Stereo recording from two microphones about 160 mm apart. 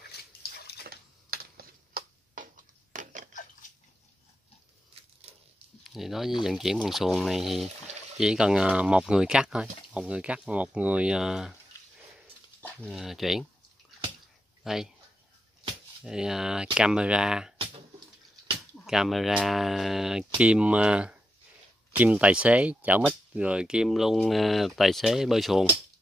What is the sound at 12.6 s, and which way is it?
Dog, 10° left (ahead or behind).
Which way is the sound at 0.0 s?
80° left.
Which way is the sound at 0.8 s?
70° right (ahead or behind).